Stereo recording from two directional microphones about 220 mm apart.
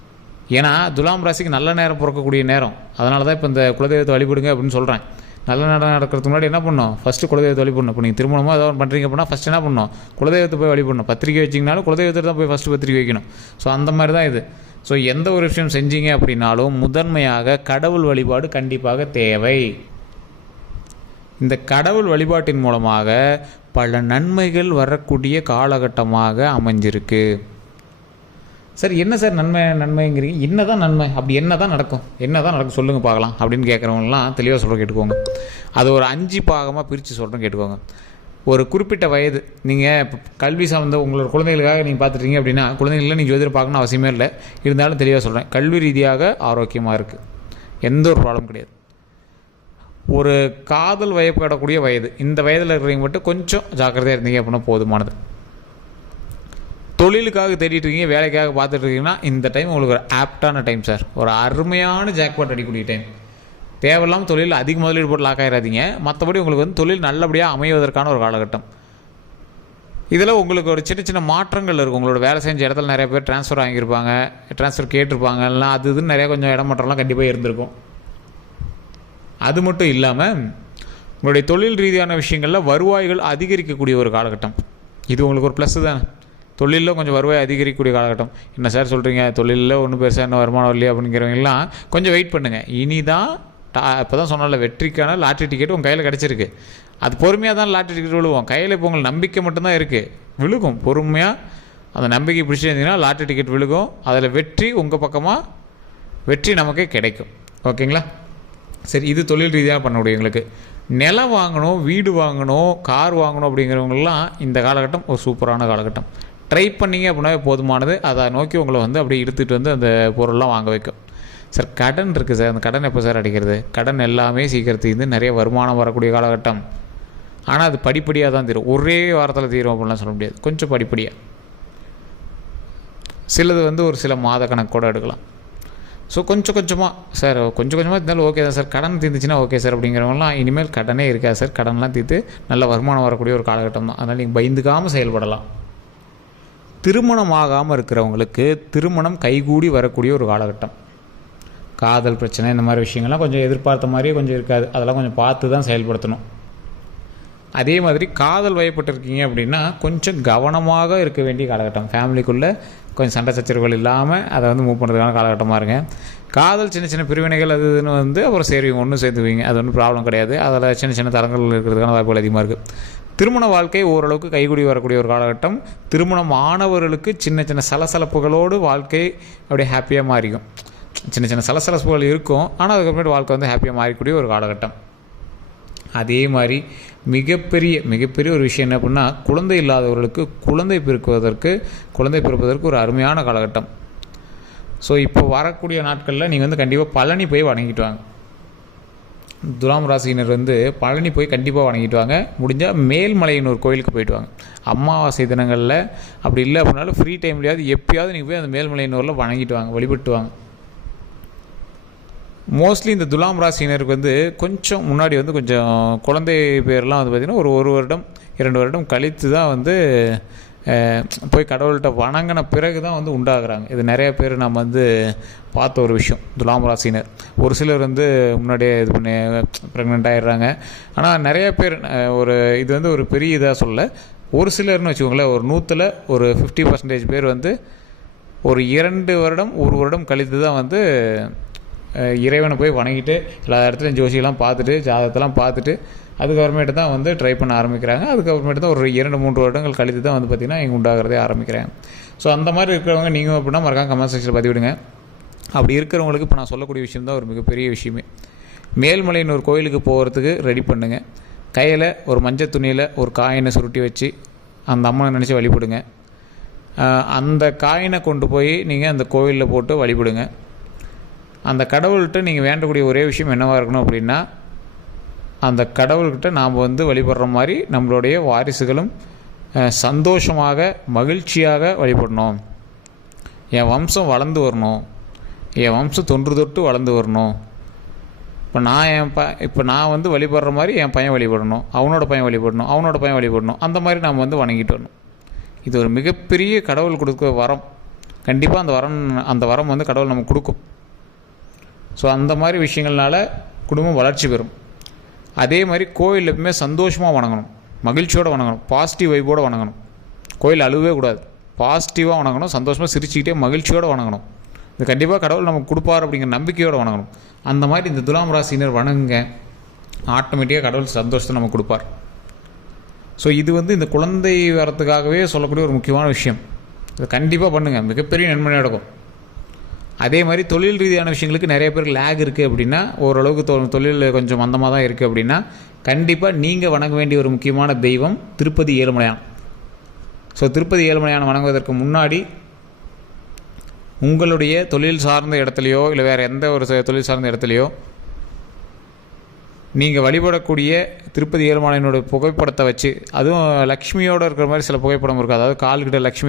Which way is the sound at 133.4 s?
55° left (ahead or behind).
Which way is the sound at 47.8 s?
50° left (ahead or behind).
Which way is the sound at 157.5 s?
45° left (ahead or behind).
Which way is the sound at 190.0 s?
45° left (ahead or behind).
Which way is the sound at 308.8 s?
55° left (ahead or behind).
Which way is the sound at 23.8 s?
50° left (ahead or behind).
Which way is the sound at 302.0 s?
50° left (ahead or behind).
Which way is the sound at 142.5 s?
55° left (ahead or behind).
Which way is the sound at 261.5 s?
50° left (ahead or behind).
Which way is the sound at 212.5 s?
55° left (ahead or behind).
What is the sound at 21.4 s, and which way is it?
A man's voice, 50° left (ahead or behind).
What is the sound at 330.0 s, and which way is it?
A man's voice, 50° left (ahead or behind).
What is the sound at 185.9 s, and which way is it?
A man's voice, 45° left (ahead or behind).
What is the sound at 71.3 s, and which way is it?
A man's voice, 55° left (ahead or behind).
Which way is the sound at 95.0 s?
55° left (ahead or behind).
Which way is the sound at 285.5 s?
50° left (ahead or behind).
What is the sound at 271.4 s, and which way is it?
A man's voice, 50° left (ahead or behind).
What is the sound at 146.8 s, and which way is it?
A man's voice, 50° left (ahead or behind).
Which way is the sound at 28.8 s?
45° left (ahead or behind).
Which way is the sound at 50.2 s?
50° left (ahead or behind).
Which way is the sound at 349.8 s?
50° left (ahead or behind).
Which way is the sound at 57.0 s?
55° left (ahead or behind).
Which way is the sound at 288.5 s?
50° left (ahead or behind).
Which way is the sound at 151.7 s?
45° left (ahead or behind).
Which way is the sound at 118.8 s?
50° left (ahead or behind).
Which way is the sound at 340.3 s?
50° left (ahead or behind).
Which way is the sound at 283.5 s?
50° left (ahead or behind).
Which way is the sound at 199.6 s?
45° left (ahead or behind).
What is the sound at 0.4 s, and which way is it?
A man's voice, 45° left (ahead or behind).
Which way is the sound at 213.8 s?
50° left (ahead or behind).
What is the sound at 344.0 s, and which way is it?
Speech, 50° left (ahead or behind).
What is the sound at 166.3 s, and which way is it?
A man's voice, 50° left (ahead or behind).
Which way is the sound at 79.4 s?
50° left (ahead or behind).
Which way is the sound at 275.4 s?
50° left (ahead or behind).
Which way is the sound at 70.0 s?
55° left (ahead or behind).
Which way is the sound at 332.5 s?
50° left (ahead or behind).